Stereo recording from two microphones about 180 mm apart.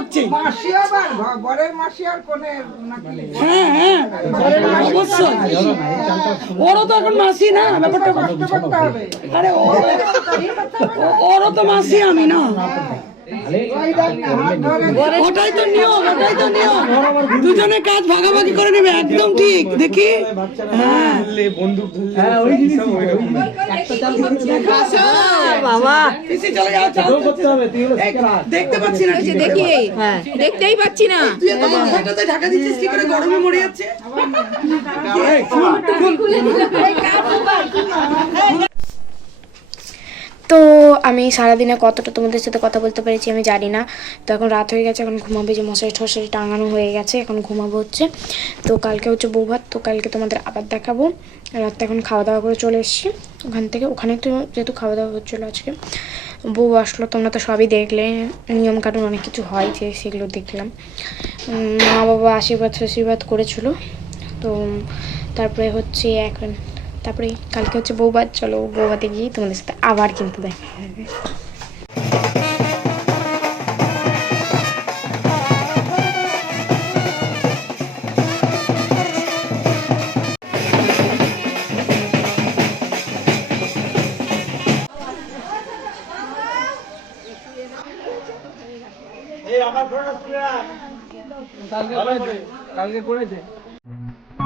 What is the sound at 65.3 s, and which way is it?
Speech, centre (ahead or behind).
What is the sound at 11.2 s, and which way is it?
Speech, 50° right (ahead or behind).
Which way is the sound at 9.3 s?
50° right (ahead or behind).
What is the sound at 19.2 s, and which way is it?
Speech, 30° right (ahead or behind).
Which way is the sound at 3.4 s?
55° right (ahead or behind).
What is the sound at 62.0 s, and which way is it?
Speech, centre (ahead or behind).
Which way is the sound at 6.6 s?
45° right (ahead or behind).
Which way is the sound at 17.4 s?
45° right (ahead or behind).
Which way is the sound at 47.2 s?
10° right (ahead or behind).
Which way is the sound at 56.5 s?
10° right (ahead or behind).